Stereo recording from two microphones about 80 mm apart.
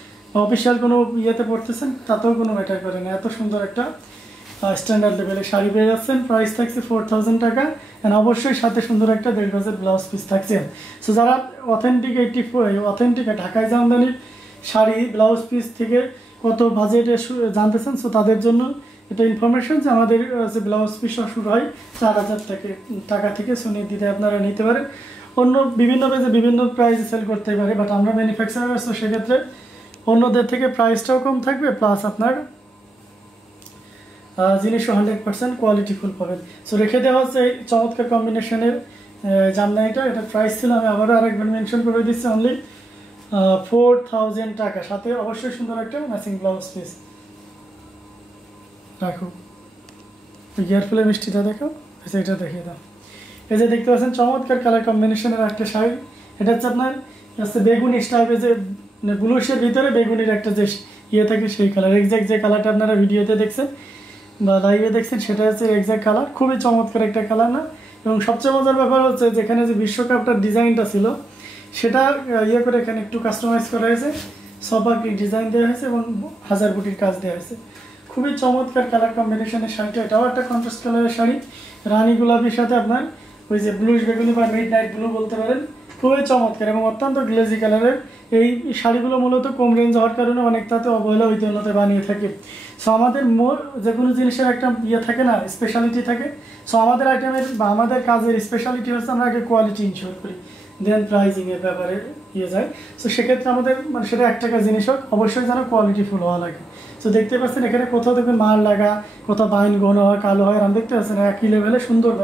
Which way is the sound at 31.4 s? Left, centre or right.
Left.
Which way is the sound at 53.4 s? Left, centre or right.
Centre.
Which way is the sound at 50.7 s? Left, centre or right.
Centre.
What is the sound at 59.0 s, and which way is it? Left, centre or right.
Speech, left.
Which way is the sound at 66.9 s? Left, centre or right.
Left.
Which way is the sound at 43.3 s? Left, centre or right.
Left.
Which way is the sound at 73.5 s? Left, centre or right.
Centre.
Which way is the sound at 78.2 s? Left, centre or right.
Centre.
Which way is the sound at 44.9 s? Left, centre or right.
Centre.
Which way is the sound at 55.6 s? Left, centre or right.
Centre.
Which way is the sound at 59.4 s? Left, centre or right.
Centre.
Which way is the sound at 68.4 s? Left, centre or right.
Centre.